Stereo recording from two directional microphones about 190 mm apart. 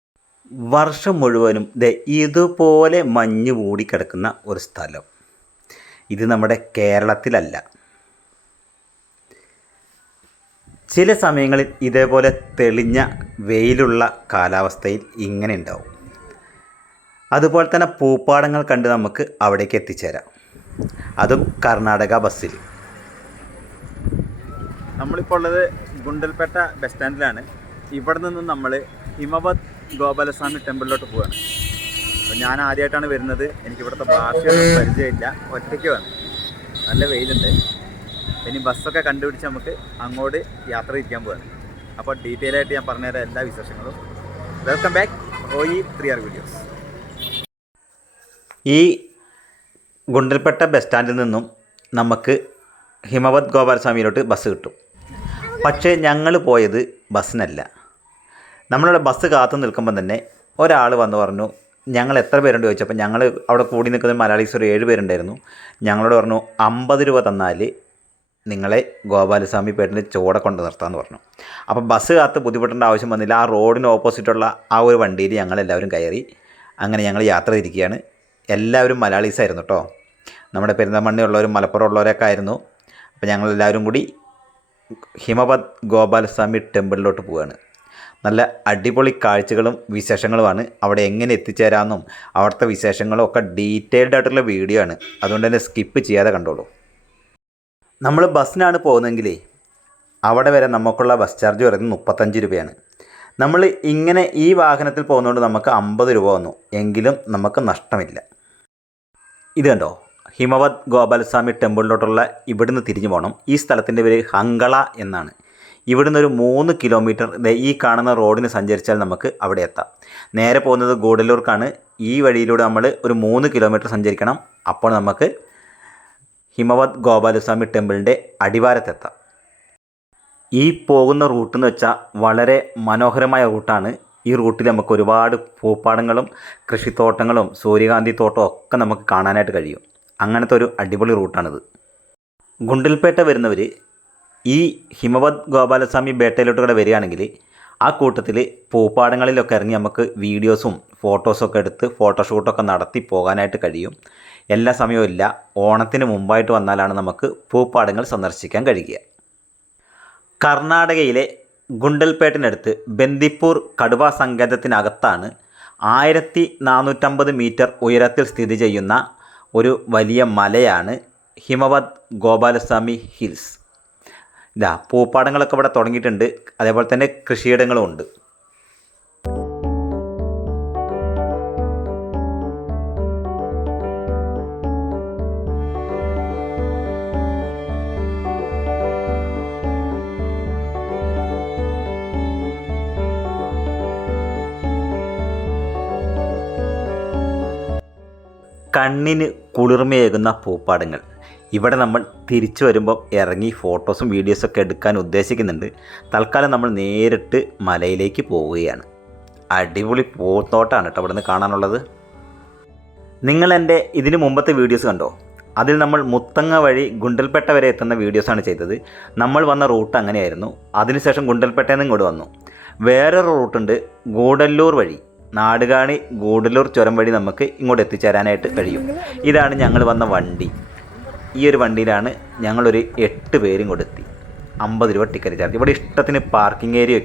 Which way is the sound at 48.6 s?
5° left (ahead or behind).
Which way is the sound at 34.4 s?
55° right (ahead or behind).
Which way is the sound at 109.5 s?
Centre (ahead or behind).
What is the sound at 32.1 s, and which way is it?
Speech, 15° right (ahead or behind).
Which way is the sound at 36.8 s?
55° right (ahead or behind).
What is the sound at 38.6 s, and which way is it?
Speech, 5° right (ahead or behind).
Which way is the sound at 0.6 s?
Centre (ahead or behind).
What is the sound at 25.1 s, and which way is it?
Speech, 10° right (ahead or behind).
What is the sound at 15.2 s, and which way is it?
Music, centre (ahead or behind).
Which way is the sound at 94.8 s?
5° left (ahead or behind).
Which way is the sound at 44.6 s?
Centre (ahead or behind).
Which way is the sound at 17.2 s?
Centre (ahead or behind).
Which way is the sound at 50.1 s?
Centre (ahead or behind).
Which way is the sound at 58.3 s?
Centre (ahead or behind).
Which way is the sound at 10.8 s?
5° left (ahead or behind).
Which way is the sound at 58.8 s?
5° left (ahead or behind).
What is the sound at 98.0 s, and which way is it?
Speech, centre (ahead or behind).